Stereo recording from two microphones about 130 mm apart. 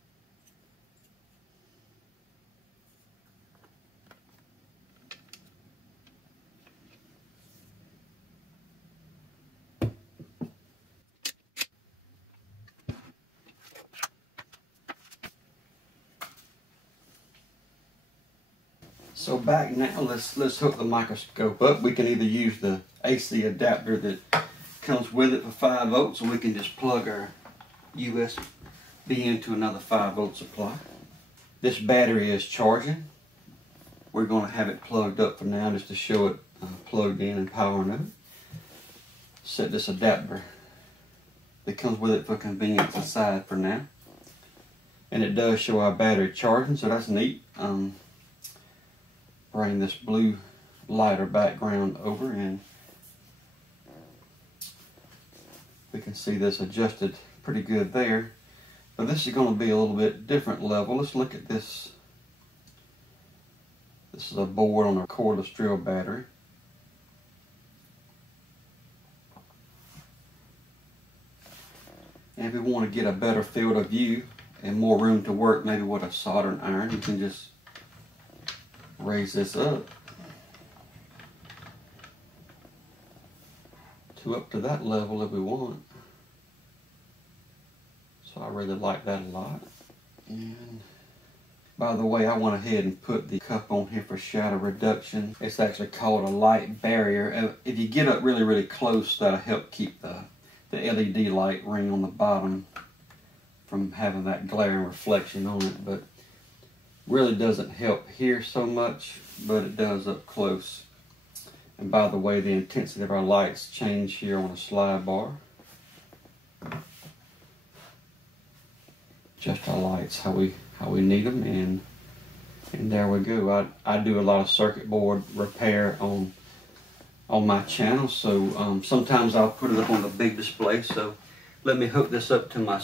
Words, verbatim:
So back now, let's let's hook the microscope up. We can either use the A C adapter that comes with it for five volts, or we can just plug our U S B into another five volt supply. This battery is charging. We're going to have it plugged up for now just to show it uh, plugged in and powering up. Set this adapter that comes with it for convenience aside for now. And it does show our battery charging, so that's neat. Um, bring this blue lighter background over, and we can see this adjusted pretty good there. But this is going to be a little bit different level. Let's look at this. This is a board on a cordless drill battery. And if we want to get a better field of view and more room to work, maybe with a soldering iron, you can just raise this up to up to that level if we want. So I really like that a lot. And by the way, I went ahead and put the cup on here for shadow reduction. It's actually called a light barrier. If you get up really, really close, that'll help keep the, the L E D light ring on the bottom from having that glaring reflection on it. But really doesn't help here so much, but it does up close. And by the way, the intensity of our lights change here on a slide bar. Just our lights how we how we need them, and and there we go. I I do a lot of circuit board repair on on my channel, so um, sometimes I'll put it up on the big display. So let me hook this up to my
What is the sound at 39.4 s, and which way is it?
Speech, 35° left (ahead or behind).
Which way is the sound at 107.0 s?
35° left (ahead or behind).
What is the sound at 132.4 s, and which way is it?
Speech, 10° left (ahead or behind).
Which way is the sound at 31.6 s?
35° left (ahead or behind).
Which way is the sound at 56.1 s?
30° left (ahead or behind).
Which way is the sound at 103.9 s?
30° left (ahead or behind).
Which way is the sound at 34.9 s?
30° left (ahead or behind).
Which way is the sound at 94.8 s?
30° left (ahead or behind).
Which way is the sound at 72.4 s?
30° left (ahead or behind).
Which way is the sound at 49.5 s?
30° left (ahead or behind).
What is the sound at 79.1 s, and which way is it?
Speech, 30° left (ahead or behind).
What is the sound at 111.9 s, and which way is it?
Speech, 35° left (ahead or behind).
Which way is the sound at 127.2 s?
30° left (ahead or behind).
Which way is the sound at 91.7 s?
35° left (ahead or behind).